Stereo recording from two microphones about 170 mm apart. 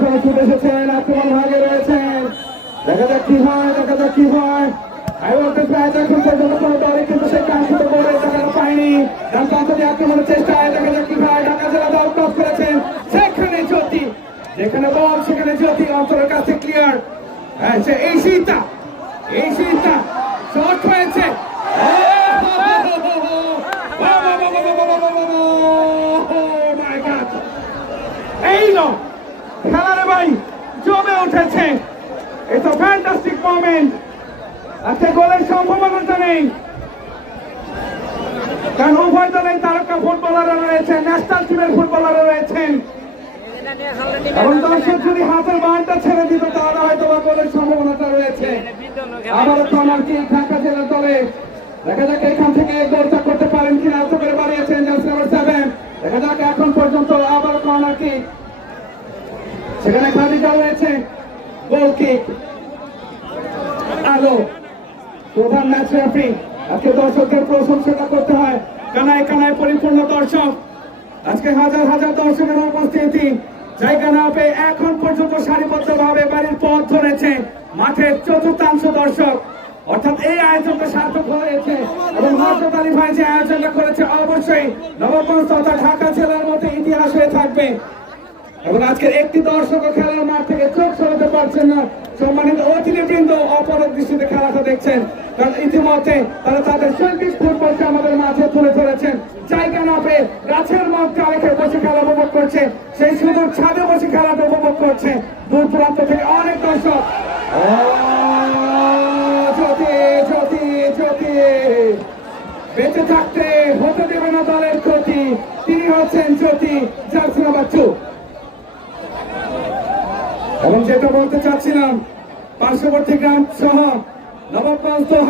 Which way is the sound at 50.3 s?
50° right (ahead or behind).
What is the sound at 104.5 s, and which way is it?
A man's voice, 55° right (ahead or behind).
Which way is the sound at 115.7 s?
60° right (ahead or behind).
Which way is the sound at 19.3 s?
70° right (ahead or behind).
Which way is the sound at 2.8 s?
50° right (ahead or behind).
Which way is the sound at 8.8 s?
55° right (ahead or behind).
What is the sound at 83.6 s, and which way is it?
A man's voice, 65° right (ahead or behind).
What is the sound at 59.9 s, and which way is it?
A man's voice, 45° right (ahead or behind).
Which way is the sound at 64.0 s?
60° right (ahead or behind).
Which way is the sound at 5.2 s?
55° right (ahead or behind).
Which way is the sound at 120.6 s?
55° right (ahead or behind).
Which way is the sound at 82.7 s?
60° right (ahead or behind).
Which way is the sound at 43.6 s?
15° left (ahead or behind).